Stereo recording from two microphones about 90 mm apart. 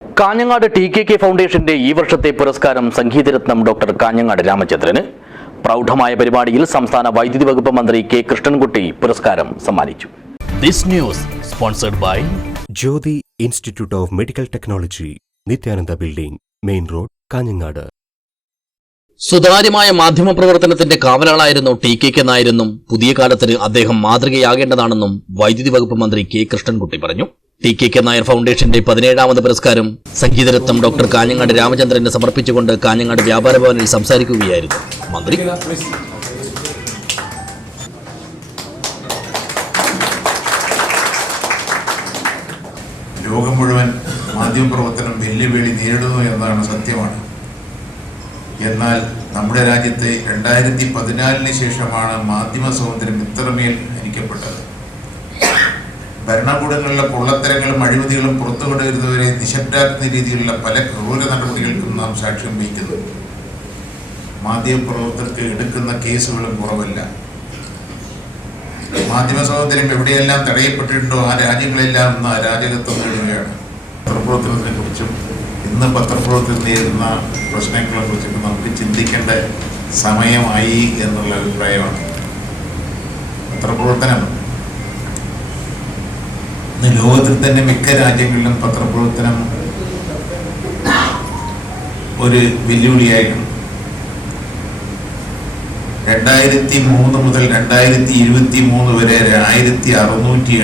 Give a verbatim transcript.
Kanhangad T K K ഫൗണ്ടേഷന്റെ ഈ വർഷത്തെ പുരസ്കാരം സംഗീതരത്നം ഡോക്ടർ കാഞ്ഞങ്ങാട് രാമചന്ദ്രന്. പ്രൗഢമായ പരിപാടിയിൽ സംസ്ഥാന വൈദ്യുതി വകുപ്പ് മന്ത്രി കെ കൃഷ്ണൻകുട്ടി പുരസ്കാരം സമ്മാനിച്ചു. This news sponsored by Jyothi institute of medical technology, Nityananda building, main road, Kanhangad. സുതാര്യമായ മാധ്യമ പ്രവർത്തനത്തിന്റെ കാവലാളായിരുന്നു ടി കെ കെ നായരെന്നും പുതിയ കാലത്തിന് അദ്ദേഹം മാതൃകയാകേണ്ടതാണെന്നും വൈദ്യുതി വകുപ്പ് മന്ത്രി കെ കൃഷ്ണൻകുട്ടി പറഞ്ഞു. ടി കെ കെ നായർ ഫൗണ്ടേഷന്റെ പതിനേഴാമത് പുരസ്കാരം സംഗീതരത്നം ഡോക്ടർ കാഞ്ഞങ്ങാട് രാമചന്ദ്രന് സമർപ്പിച്ചുകൊണ്ട് കാഞ്ഞങ്ങാട് വ്യാപാര ഭവനിൽ സംസാരിക്കുകയായിരുന്നു മന്ത്രി. ലോകം മുഴുവൻ മാധ്യമപ്രവർത്തനം വെല്ലുവിളി നേരിടുന്നു എന്നതാണ് സത്യമാണ്. എന്നാൽ നമ്മുടെ രാജ്യത്ത് രണ്ടായിരത്തി പതിനാലിന് ശേഷമാണ് മാധ്യമ സ്വാതന്ത്ര്യം ഇത്രമേൽ ഹനിക്കപ്പെട്ടത്. ഭരണകൂടങ്ങളിലെ പൊള്ളത്തരങ്ങളും അഴിമതികളും പുറത്തുകൊണ്ടുവരുന്നവരെ നിശബ്ദാക്കുന്ന രീതിയിലുള്ള പല ക്രൂര നടപടികൾക്കും നാം സാക്ഷ്യം വഹിക്കുന്നു. മാധ്യമപ്രവർത്തകർക്ക് എടുക്കുന്ന കേസുകളും കുറവല്ല. മാധ്യമ സ്വാതന്ത്ര്യം എവിടെയെല്ലാം തടയപ്പെട്ടിട്ടുണ്ടോ ആ രാജ്യങ്ങളെല്ലാം ഇന്ന് അരാജകത്വം നേടുകയാണ്. പത്രപ്രവർത്തനത്തിനെ കുറിച്ചും ഇന്ന് പത്രപ്രവർത്തനം നേരിടുന്ന പ്രശ്നങ്ങളെ കുറിച്ചൊക്കെ നമുക്ക് ചിന്തിക്കേണ്ട സമയമായി എന്നുള്ള അഭിപ്രായമാണ്. പത്രപ്രവർത്തനം ഇന്ന് ലോകത്തിൽ തന്നെ മിക്ക രാജ്യങ്ങളിലും പത്രപ്രവർത്തനം ഒരു വെല്ലുവിളിയായിരുന്നു. രണ്ടായിരത്തി മൂന്ന് മുതൽ രണ്ടായിരത്തി ഇരുപത്തി മൂന്ന് വരെ ആയിരത്തി അറുന്നൂറ്റി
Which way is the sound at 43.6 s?
45° left (ahead or behind).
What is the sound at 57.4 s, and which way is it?
A man's voice, 60° left (ahead or behind).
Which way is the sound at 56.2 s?
45° left (ahead or behind).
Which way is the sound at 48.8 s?
65° left (ahead or behind).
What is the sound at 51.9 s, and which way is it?
A man's voice, 50° left (ahead or behind).